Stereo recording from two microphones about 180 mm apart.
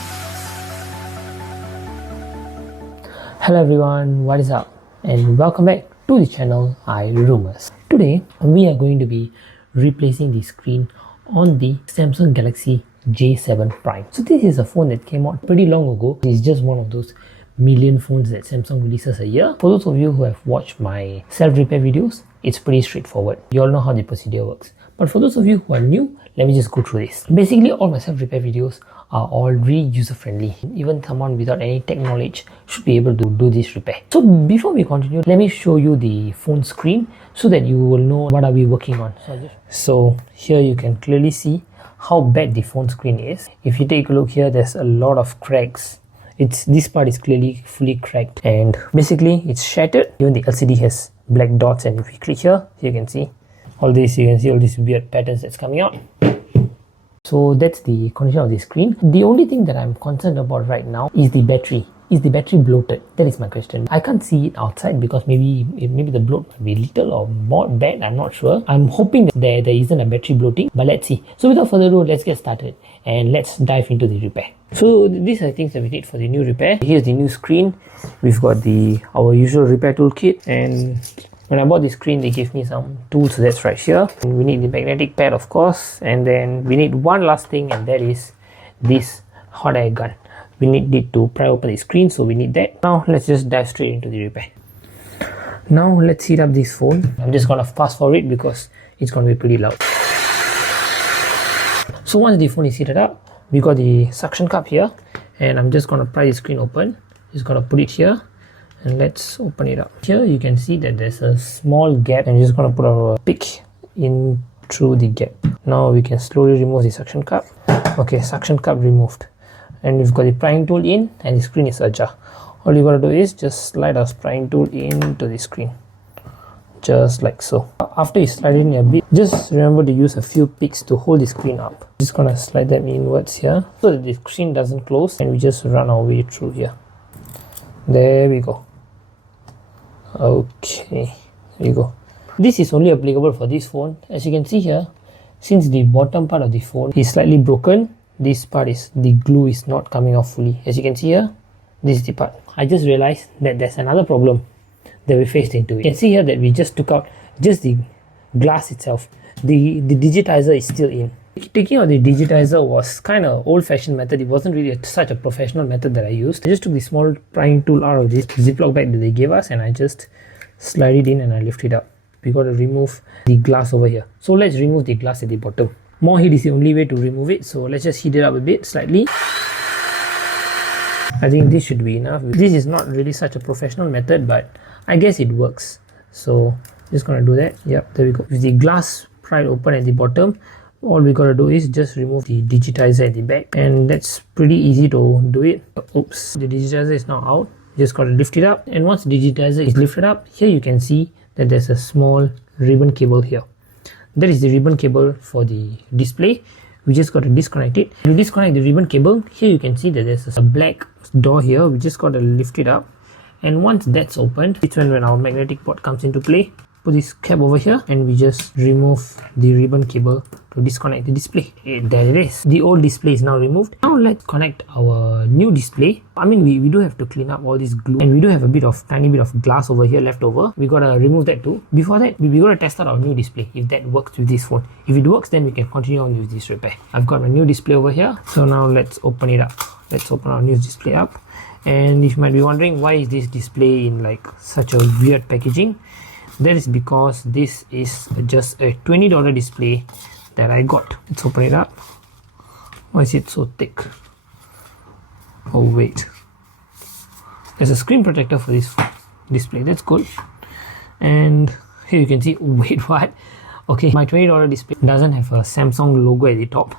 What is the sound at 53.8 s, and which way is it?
Speech, 40° right (ahead or behind).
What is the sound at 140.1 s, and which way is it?
Speech, 30° left (ahead or behind).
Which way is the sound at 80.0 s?
5° left (ahead or behind).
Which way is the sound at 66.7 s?
35° right (ahead or behind).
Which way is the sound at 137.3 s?
30° left (ahead or behind).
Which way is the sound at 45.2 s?
5° right (ahead or behind).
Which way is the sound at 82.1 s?
Centre (ahead or behind).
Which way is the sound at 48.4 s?
10° left (ahead or behind).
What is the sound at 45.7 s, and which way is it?
Speech, 20° right (ahead or behind).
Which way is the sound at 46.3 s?
45° right (ahead or behind).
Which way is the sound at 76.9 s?
10° right (ahead or behind).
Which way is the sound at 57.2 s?
20° left (ahead or behind).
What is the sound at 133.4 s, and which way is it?
Speech, 30° left (ahead or behind).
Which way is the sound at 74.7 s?
50° left (ahead or behind).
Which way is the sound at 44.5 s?
15° left (ahead or behind).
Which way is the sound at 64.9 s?
35° right (ahead or behind).